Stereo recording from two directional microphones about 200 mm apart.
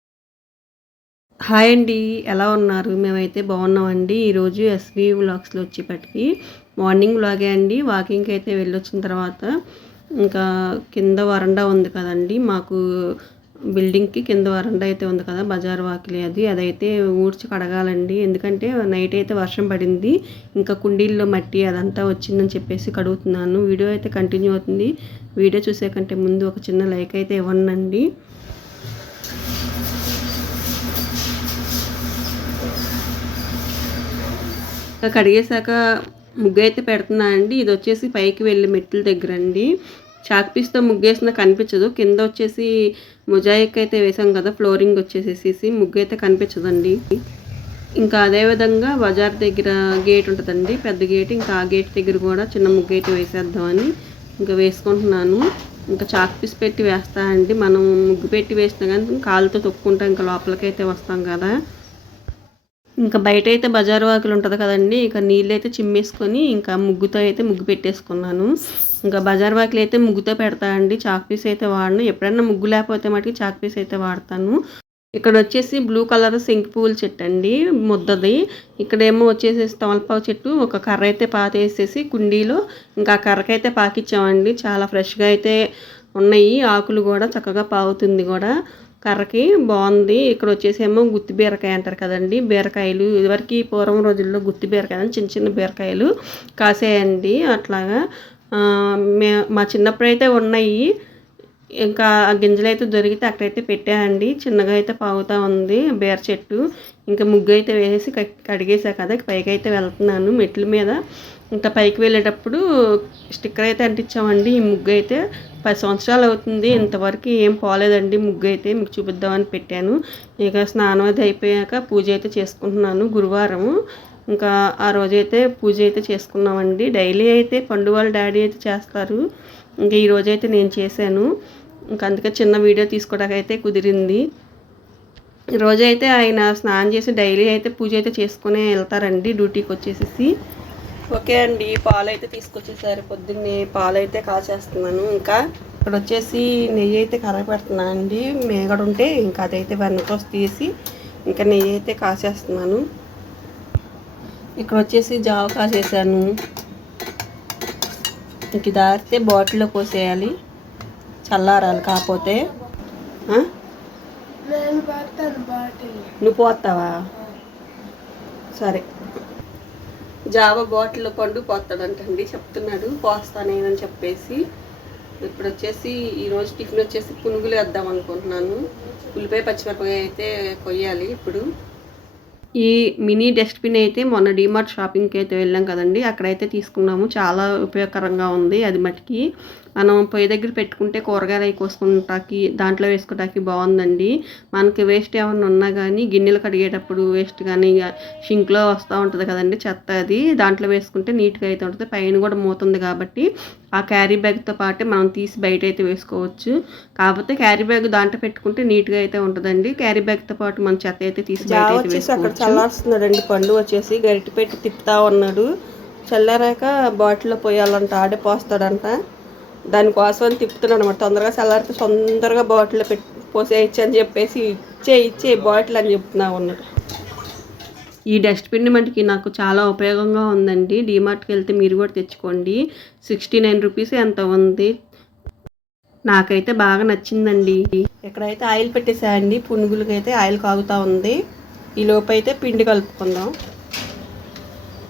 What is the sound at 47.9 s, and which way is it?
A woman's voice, centre (ahead or behind).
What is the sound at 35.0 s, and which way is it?
Speech, centre (ahead or behind).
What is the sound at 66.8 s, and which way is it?
Speech, 5° left (ahead or behind).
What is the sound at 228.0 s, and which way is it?
Speech, centre (ahead or behind).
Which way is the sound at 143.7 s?
5° right (ahead or behind).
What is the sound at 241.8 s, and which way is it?
Speech, 5° left (ahead or behind).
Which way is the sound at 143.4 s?
15° right (ahead or behind).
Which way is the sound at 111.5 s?
5° left (ahead or behind).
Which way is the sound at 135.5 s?
Centre (ahead or behind).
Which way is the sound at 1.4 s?
5° left (ahead or behind).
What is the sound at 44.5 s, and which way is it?
A woman's voice, centre (ahead or behind).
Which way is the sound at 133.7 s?
Centre (ahead or behind).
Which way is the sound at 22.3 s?
5° left (ahead or behind).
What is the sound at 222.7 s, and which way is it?
Speech, 5° left (ahead or behind).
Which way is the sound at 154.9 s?
10° left (ahead or behind).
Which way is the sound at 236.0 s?
5° left (ahead or behind).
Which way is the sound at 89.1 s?
5° left (ahead or behind).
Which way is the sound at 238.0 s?
20° left (ahead or behind).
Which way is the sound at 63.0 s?
5° left (ahead or behind).